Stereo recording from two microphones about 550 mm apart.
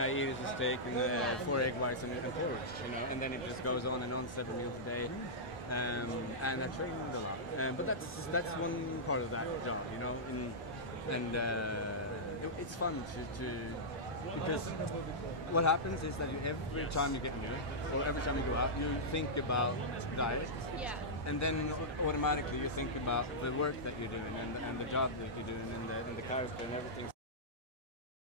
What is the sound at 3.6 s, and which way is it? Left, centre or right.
Speech, left.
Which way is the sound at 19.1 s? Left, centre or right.
Left.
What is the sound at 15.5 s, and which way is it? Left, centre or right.
Speech, left.